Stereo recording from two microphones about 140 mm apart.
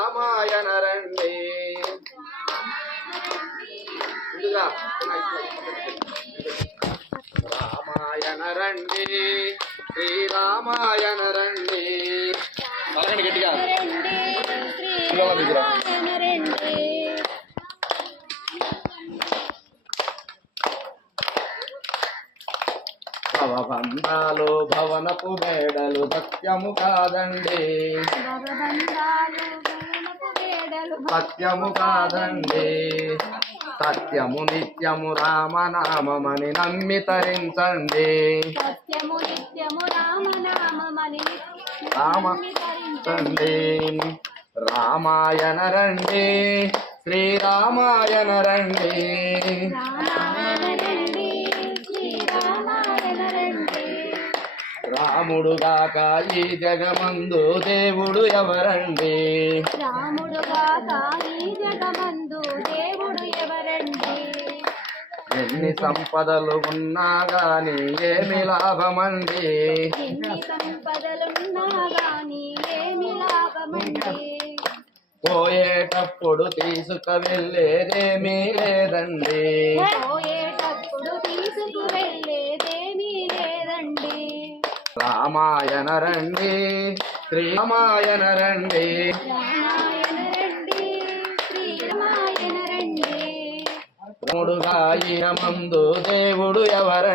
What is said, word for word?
రామాయణ రండి రామాయణ రండి శ్రీరామాయణ రండి గట్టిగా భవబంధాలు భవనపు మేడలు సత్యము కాదండి సత్యము కాదండి సత్యము నిత్యము రామనామమని నమ్మి తరించండి సత్యము నిత్యము రామనామమని రామ తండి రామాయణ రండి శ్రీరామాయణ రండి రాముడుగాక ఈ జగమందు దేవుడు ఎవరండి రాముడుగాక ఈ జగమందు దేవుడు ఎవరండి ఎన్ని సంపదలు ఉన్నా గాని ఏమి లాభమండి ఎన్ని సంపదలున్నా గాని ఏమి లాభమండి పోయేటప్పుడు తీసుకు వెళ్ళేదేమీ లేదండి పోయేటప్పుడు తీసుకు వెళ్ళేదేమీ లేదండి రామాయణ రండి శ్రీరామాయణ రండి రాముడుగా ఈయన మందు దేవుడు ఎవరండి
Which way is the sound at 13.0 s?
65° right (ahead or behind).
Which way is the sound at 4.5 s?
5° right (ahead or behind).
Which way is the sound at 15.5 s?
55° right (ahead or behind).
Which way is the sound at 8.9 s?
10° right (ahead or behind).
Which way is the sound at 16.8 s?
20° right (ahead or behind).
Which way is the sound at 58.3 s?
35° left (ahead or behind).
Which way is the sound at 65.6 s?
15° right (ahead or behind).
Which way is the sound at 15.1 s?
65° right (ahead or behind).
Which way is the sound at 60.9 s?
20° right (ahead or behind).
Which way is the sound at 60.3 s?
5° right (ahead or behind).